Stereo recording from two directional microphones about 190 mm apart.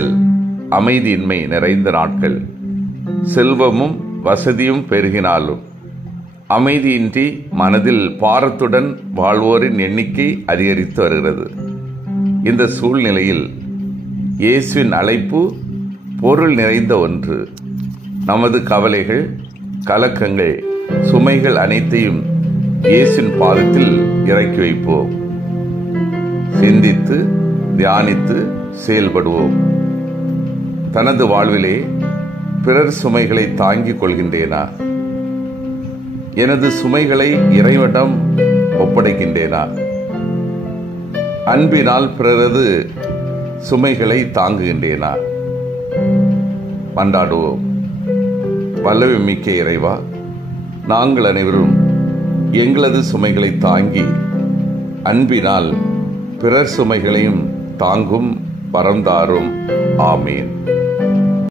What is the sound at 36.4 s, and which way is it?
Speech, 15° right (ahead or behind).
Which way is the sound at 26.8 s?
15° right (ahead or behind).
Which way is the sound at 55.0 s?
20° right (ahead or behind).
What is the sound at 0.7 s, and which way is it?
A man's voice, 10° right (ahead or behind).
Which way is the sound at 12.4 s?
10° right (ahead or behind).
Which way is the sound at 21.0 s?
10° right (ahead or behind).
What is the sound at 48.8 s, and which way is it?
Speech, 15° right (ahead or behind).